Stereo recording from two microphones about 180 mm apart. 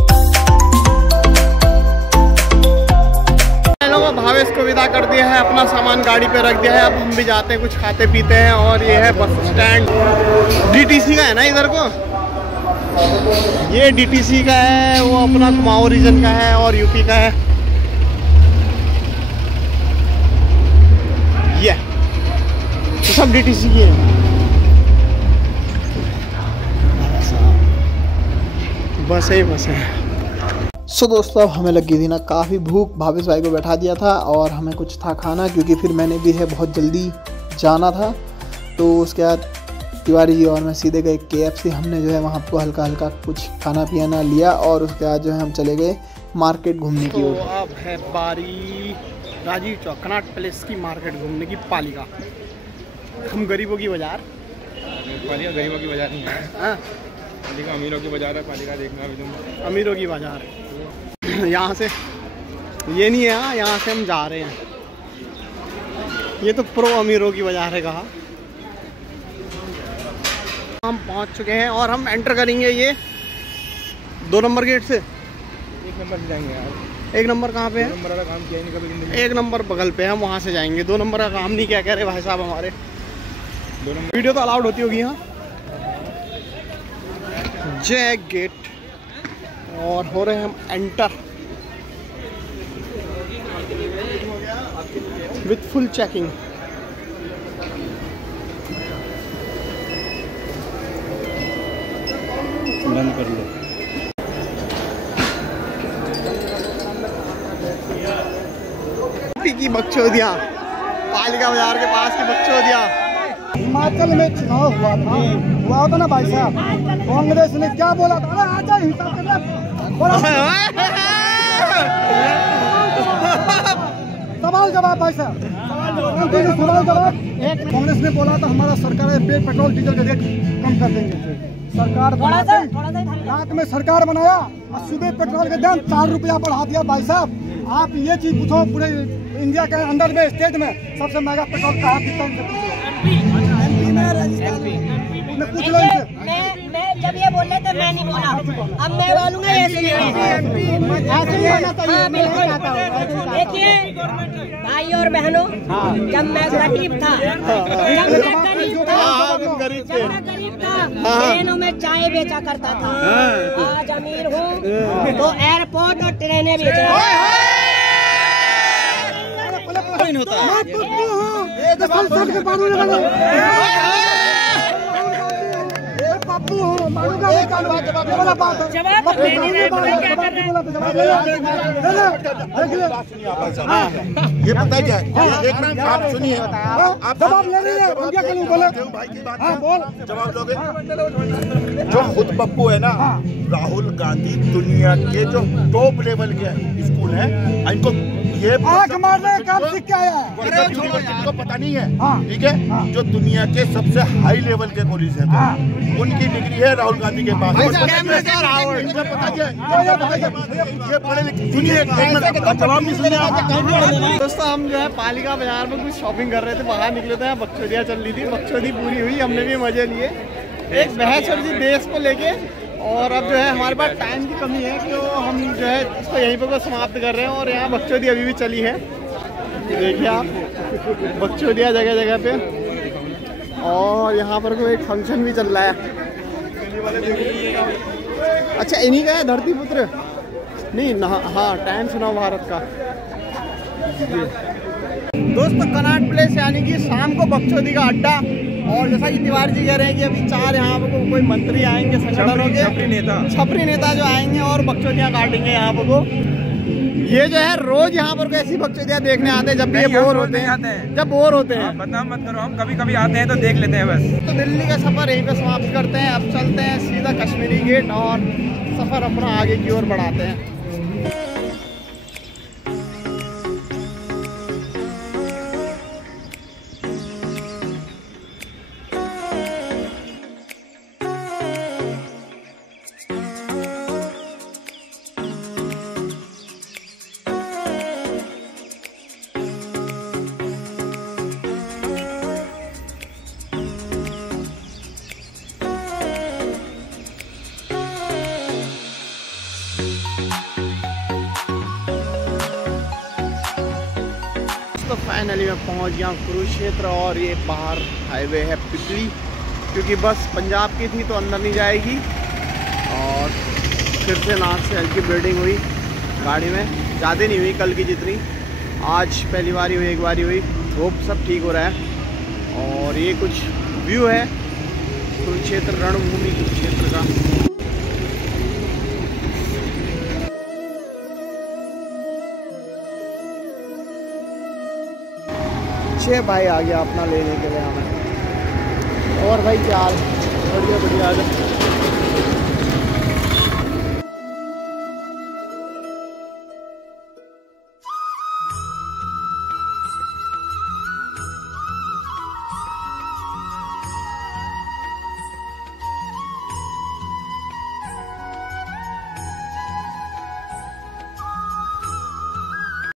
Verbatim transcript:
भावेश को विदा कर दिया है, अपना सामान गाड़ी पे रख दिया है। अब हम भी जाते हैं, कुछ खाते पीते हैं। और ये है बस स्टैंड, डीटीसी का है ना इधर को, ये डीटीसी का है, वो अपना कुमाऊं रीजन का है और यूपी का है। ये तो सब डीटीसी की है। बस ही बस है। सो so, दोस्तों अब हमें लगी थी ना काफ़ी भूख, भावेश भाई को बैठा दिया था और हमें कुछ था खाना, क्योंकि फिर मैंने भी है बहुत जल्दी जाना था। तो उसके बाद तिवारी जी और मैं सीधे गए केएफसी। हमने जो है वहाँ को हल्का हल्का कुछ खाना पीना लिया और उसके बाद जो है हम चले गए मार्केट घूमने की ओर। तो अब है बारी राजीव चौक कनॉट प्लेस की मार्केट घूमने की, पालिका। हम गरीबों की बाजार, पालिका गरीबों की बाजार नहीं है, पालिका अमीरों की बाजार है। पालिका देखना भी तुम, अमीरों की बाजार है। यहाँ से ये नहीं है, हाँ यहाँ से हम जा रहे हैं। ये तो प्रो अमीरों की बाजार है कहा। हम पहुँच चुके हैं और हम एंटर करेंगे ये दो नंबर गेट से। एक नंबर से जाएंगे यार। एक नंबर कहाँ पे है? नंबर का काम किया नहीं कभी जिंदगी। एक नंबर बगल पे है, हम वहाँ से जाएंगे। दो नंबर का काम नहीं क्या कह रहे भाई साहब हमारे। दो नंबर वीडियो तो अलाउड होती होगी यहाँ। जय गेट और हो रहे हैं हम एंटर विथ फुल चेकिंग। बंद कर लो। की बकचोदियाँ, पालिका बाजार के पास की बकचोदियाँ। हिमाचल में चुनाव हुआ था, हुआ था ना भाई साहब, कांग्रेस ने क्या बोला था? आजा हिसाब से सवाल जवाब भाई साहब, सवाल जवाब। कांग्रेस ने बोला था हमारा सरकार पेट्रोल डीजल का रेट कम कर देंगे। सरकार रात में सरकार बनाया और सुबह पेट्रोल का दाम चार रुपया बढ़ा दिया भाई साहब। आप ये चीज पूछो पूरे इंडिया के अंदर में स्टेट में सबसे महंगा पेट्रोल कहाँ कितना पूछ लो। मैं मैं जब ये बोल रहे थे मैं नहीं बोला, अब मैं बोलूँगा। ऐसे देखिए भाई और बहनों, जब मैं गरीब था, जब मैं गरीब था, जब मैं गरीब था ट्रेनों में चाय बेचा करता था। आज अमीर हूँ तो एयरपोर्ट और ट्रेनें बेच रहा हूँ। ये पता क्या है, एक मिनट आप सुनिए, आप जवाब ले रही है। हाँ, बोल जवाब दोगे। जो खुद पप्पू है ना, राहुल गांधी दुनिया के जो टॉप लेवल के स्कूल है, इनको ये आंख मारने का काम सीख के आया है, यूनिवर्सिटी को पता नहीं है, ठीक है हाँ। जो दुनिया के सबसे हाई लेवल के कॉलेज है हाँ। उनकी डिग्री है राहुल गांधी के पास। ये पढ़े लिखे जवाब नहीं सुने। दोस्तों हम जो है पालिका बाजार में कुछ शॉपिंग कर रहे थे, बाहर निकले थे, बकचोदियाँ चल रही थी, बकचोदी पूरी हुई, हमने भी मजे लिए, एक बहस चल रही देश को लेके। और अब जो है हमारे पास टाइम की कमी है, तो हम जो है इसको यहीं पर समाप्त कर रहे हैं। और यहाँ बकचोदी अभी भी चली है, देखिए आप बकचोदियाँ जगह जगह पे। और यहाँ पर कोई एक फंक्शन भी चल रहा है। अच्छा इन्हीं का है धरती पुत्र नहीं ना, हाँ टाइम सुनाओ भारत का। दोस्तों कनॉट प्लेस यानी कि शाम को बकचोदी का अड्डा। और जैसा कि तिवारी जी कह रहे हैं कि अभी चार यहाँ पर को कोई मंत्री आएंगे संगठनों के, छपरी नेता छपरी नेता जो आएंगे और बकचोदियाँ काटेंगे यहाँ पर को। ये जो है रोज यहाँ पर ऐसी बकचोदियाँ देखने आते हैं जब भी ये बोर होते हैं, जब बोर होते हैं। बदनाम मत करो, हम कभी कभी आते हैं तो देख लेते हैं बस। तो दिल्ली का सफर यहीं पे समाप्त करते हैं। अब चलते हैं सीधा कश्मीरी गेट और सफर अपना आगे की ओर बढ़ाते हैं। तो फाइनली मैं पहुंच गया हूँ कुरुक्षेत्र। और ये बाहर हाईवे है पिपली, क्योंकि बस पंजाब की थी तो अंदर नहीं जाएगी। और फिर से नाक से हल्की ब्लीडिंग हुई गाड़ी में, ज़्यादा नहीं हुई कल की जितनी, आज पहली बार हुई, एक बार हुई। होप सब ठीक हो रहा है। और ये कुछ व्यू है कुरुक्षेत्र रणभूमि कुरुक्षेत्र का। छः भाई आ गया अपना लेने के लिए हमें। और भाई क्या हाल? बढ़िया बढ़िया।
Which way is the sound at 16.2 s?
15° left (ahead or behind).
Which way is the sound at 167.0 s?
5° right (ahead or behind).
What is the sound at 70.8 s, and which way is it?
Speech, 5° left (ahead or behind).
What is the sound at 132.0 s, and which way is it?
Speech, 10° left (ahead or behind).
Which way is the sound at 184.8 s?
30° left (ahead or behind).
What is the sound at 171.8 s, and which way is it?
Speech, 20° left (ahead or behind).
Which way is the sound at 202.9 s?
5° left (ahead or behind).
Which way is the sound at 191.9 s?
25° left (ahead or behind).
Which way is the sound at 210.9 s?
15° left (ahead or behind).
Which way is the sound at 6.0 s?
5° left (ahead or behind).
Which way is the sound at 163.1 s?
50° right (ahead or behind).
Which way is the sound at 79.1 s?
5° left (ahead or behind).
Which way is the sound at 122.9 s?
Centre (ahead or behind).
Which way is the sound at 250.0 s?
15° left (ahead or behind).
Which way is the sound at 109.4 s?
10° left (ahead or behind).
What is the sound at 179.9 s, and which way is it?
Speech, 65° left (ahead or behind).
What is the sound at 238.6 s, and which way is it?
Speech, 20° left (ahead or behind).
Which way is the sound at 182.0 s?
20° left (ahead or behind).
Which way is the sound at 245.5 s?
5° left (ahead or behind).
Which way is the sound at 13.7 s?
5° right (ahead or behind).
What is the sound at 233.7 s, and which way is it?
Speech, 10° left (ahead or behind).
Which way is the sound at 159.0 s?
40° right (ahead or behind).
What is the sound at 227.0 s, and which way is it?
Speech, 5° right (ahead or behind).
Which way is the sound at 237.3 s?
40° left (ahead or behind).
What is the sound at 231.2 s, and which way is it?
A man's voice, 5° right (ahead or behind).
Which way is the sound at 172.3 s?
30° left (ahead or behind).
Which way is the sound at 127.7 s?
30° left (ahead or behind).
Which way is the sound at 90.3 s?
15° left (ahead or behind).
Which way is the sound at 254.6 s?
5° right (ahead or behind).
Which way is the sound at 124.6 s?
25° left (ahead or behind).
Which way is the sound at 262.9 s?
Centre (ahead or behind).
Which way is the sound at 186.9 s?
45° left (ahead or behind).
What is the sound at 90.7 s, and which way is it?
A man's voice, 10° left (ahead or behind).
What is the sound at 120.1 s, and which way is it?
Hubbub, 5° left (ahead or behind).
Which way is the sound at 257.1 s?
5° left (ahead or behind).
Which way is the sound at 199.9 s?
55° left (ahead or behind).